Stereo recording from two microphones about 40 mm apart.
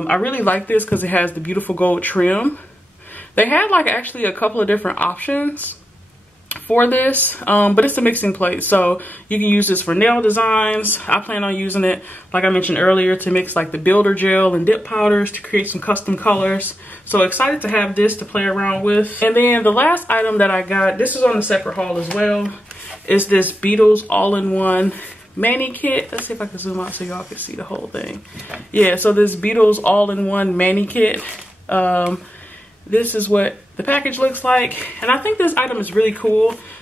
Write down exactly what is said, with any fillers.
I really like this because it has the beautiful gold trim. They had like actually a couple of different options for this, um, but it's a mixing plate, so you can use this for nail designs. I plan on using it, like I mentioned earlier, to mix like the builder gel and dip powders to create some custom colors. So excited to have this to play around with. And then the last item that I got, this is on a separate haul as well, is this Beetles all-in-one mani kit. Let's see if I can zoom out so y'all can see the whole thing. Yeah, so this Beetles all-in-one mani kit. Um, this is what the package looks like, and I think this item is really cool.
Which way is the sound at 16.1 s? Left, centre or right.
Left.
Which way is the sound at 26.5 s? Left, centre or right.
Left.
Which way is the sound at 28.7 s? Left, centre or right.
Left.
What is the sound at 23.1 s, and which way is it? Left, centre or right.
Speech, left.